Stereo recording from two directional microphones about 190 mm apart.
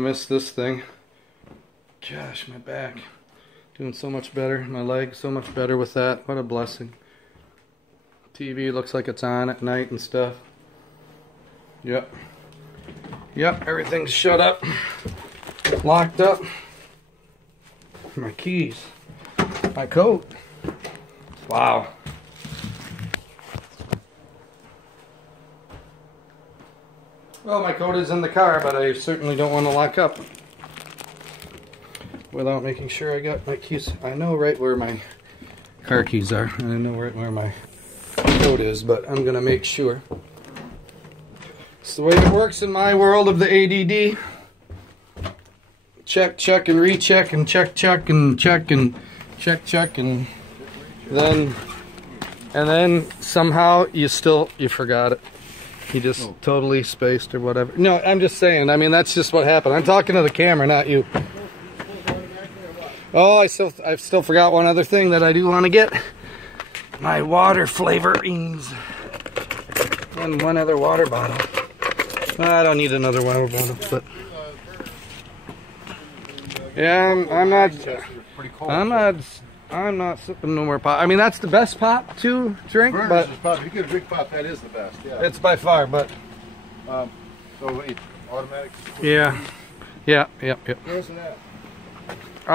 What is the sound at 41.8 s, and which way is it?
Speech, 40° right (ahead or behind).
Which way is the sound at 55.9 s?
45° left (ahead or behind).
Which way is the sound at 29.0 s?
25° left (ahead or behind).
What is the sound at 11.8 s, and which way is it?
Speech, 15° left (ahead or behind).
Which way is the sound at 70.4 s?
25° left (ahead or behind).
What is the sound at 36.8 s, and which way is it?
Speech, 40° right (ahead or behind).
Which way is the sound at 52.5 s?
5° left (ahead or behind).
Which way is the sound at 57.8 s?
45° left (ahead or behind).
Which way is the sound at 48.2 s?
10° left (ahead or behind).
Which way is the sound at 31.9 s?
10° right (ahead or behind).